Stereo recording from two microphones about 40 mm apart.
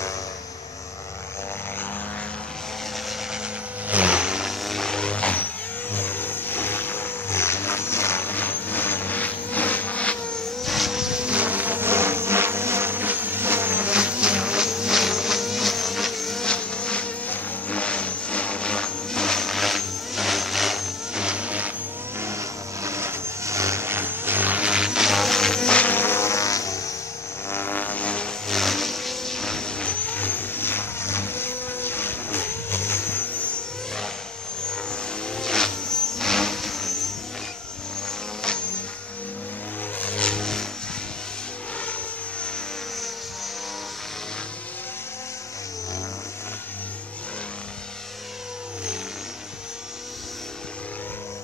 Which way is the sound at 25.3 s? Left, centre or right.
Centre.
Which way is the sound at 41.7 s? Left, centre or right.
Left.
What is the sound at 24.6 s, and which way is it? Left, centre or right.
Music, right.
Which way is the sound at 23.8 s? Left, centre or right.
Right.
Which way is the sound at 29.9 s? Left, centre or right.
Left.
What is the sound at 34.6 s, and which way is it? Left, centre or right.
Vehicle, left.